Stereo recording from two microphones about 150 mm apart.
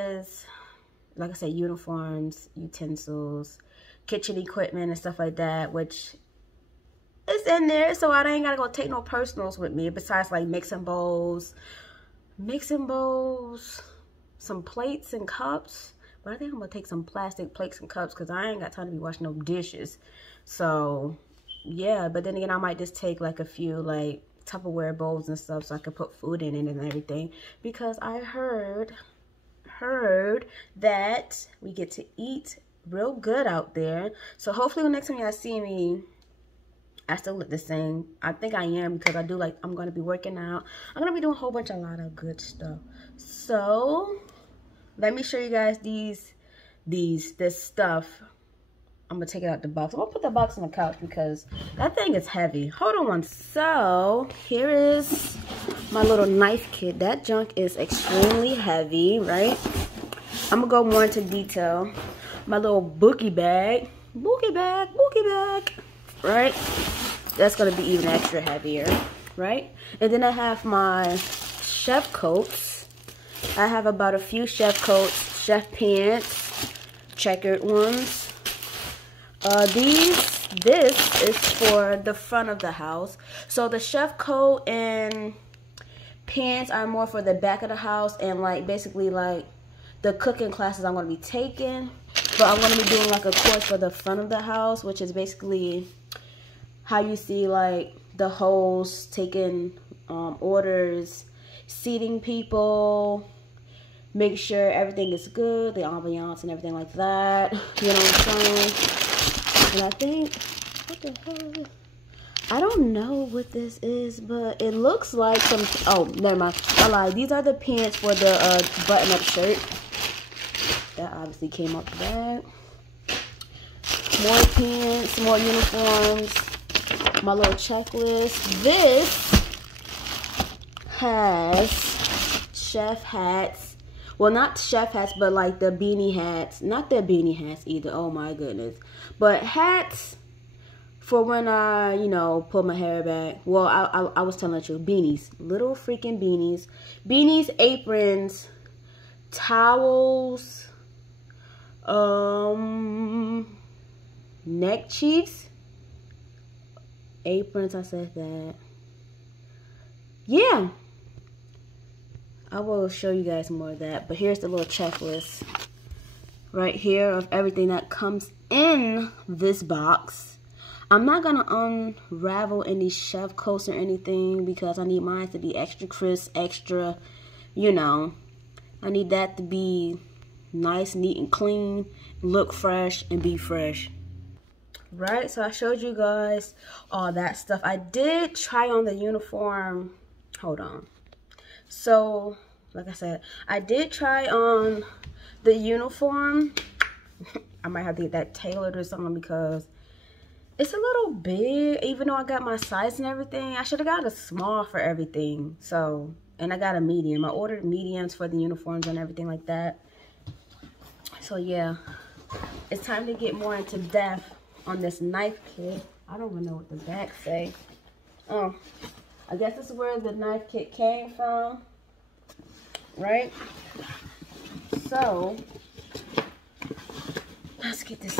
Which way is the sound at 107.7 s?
20° left (ahead or behind).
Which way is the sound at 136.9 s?
40° left (ahead or behind).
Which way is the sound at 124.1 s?
25° left (ahead or behind).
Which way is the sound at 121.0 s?
20° left (ahead or behind).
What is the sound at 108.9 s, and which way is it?
Crumpling, 25° left (ahead or behind).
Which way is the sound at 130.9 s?
25° left (ahead or behind).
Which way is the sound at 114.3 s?
20° left (ahead or behind).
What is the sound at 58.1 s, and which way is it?
Speech, 40° left (ahead or behind).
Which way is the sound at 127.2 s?
40° left (ahead or behind).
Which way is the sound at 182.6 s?
30° left (ahead or behind).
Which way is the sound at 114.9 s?
35° left (ahead or behind).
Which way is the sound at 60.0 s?
15° left (ahead or behind).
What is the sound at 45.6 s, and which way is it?
Speech, 5° left (ahead or behind).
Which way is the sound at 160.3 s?
25° left (ahead or behind).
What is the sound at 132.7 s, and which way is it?
Speech, 25° left (ahead or behind).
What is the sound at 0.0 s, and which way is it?
Speech, 10° left (ahead or behind).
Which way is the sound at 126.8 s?
40° left (ahead or behind).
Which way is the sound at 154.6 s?
25° left (ahead or behind).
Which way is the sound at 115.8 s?
35° left (ahead or behind).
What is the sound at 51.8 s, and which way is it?
Speech, 10° left (ahead or behind).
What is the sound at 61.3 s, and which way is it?
Speech, 10° left (ahead or behind).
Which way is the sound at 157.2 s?
25° left (ahead or behind).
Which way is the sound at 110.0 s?
40° left (ahead or behind).